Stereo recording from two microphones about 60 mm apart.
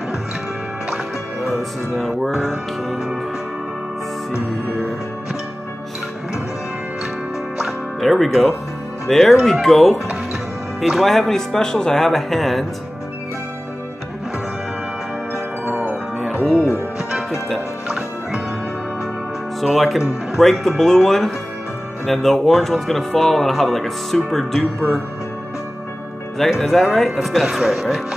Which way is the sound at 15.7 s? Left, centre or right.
Right.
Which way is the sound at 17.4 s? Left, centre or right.
Centre.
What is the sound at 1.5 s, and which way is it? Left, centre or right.
Speech, centre.